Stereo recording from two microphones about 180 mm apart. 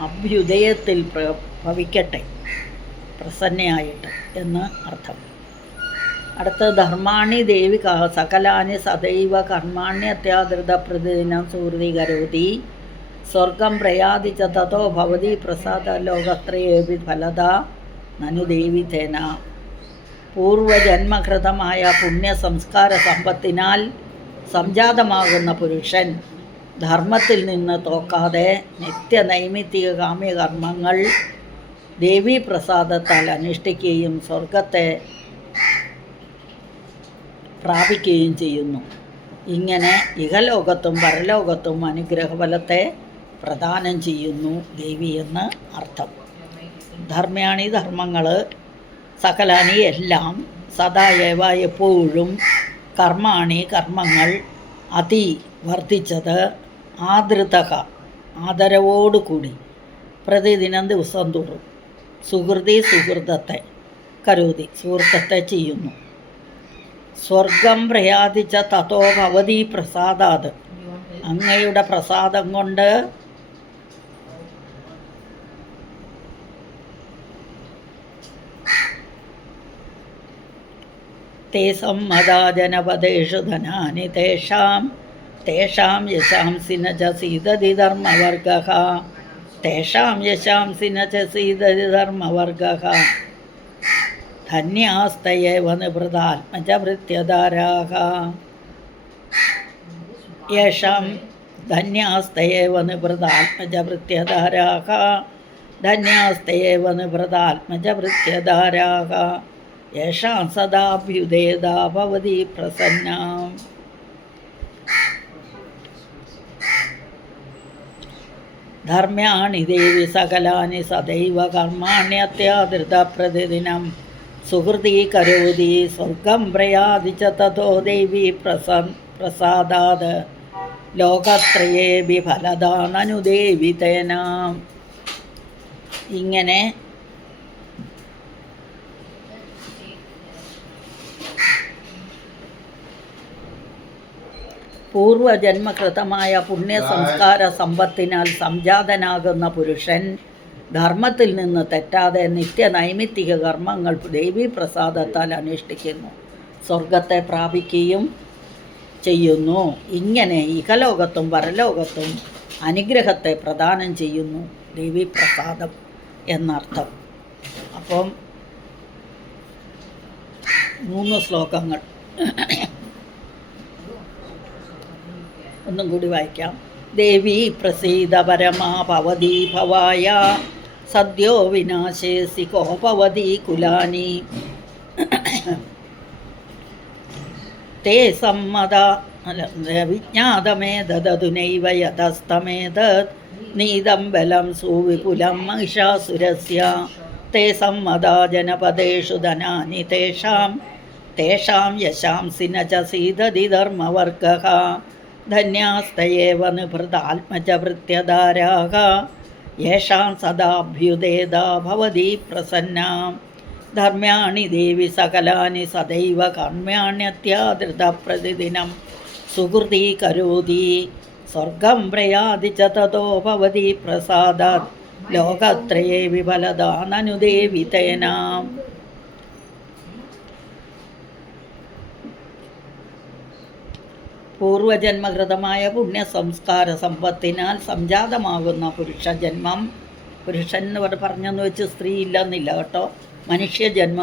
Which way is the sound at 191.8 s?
5° left (ahead or behind).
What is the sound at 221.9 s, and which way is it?
Speech, 5° left (ahead or behind).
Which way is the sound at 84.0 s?
70° left (ahead or behind).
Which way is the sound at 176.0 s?
5° left (ahead or behind).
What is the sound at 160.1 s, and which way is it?
A woman's voice, 15° left (ahead or behind).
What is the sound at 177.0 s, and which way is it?
Speech, 65° left (ahead or behind).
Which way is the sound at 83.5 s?
Centre (ahead or behind).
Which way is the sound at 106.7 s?
Centre (ahead or behind).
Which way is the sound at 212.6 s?
5° left (ahead or behind).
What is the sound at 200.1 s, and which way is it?
A man's voice, 5° left (ahead or behind).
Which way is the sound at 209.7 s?
5° left (ahead or behind).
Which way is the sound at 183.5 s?
5° left (ahead or behind).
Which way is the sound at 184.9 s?
5° left (ahead or behind).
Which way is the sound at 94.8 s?
5° left (ahead or behind).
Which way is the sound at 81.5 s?
70° left (ahead or behind).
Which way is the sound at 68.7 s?
75° left (ahead or behind).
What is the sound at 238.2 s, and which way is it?
A man's voice, 25° left (ahead or behind).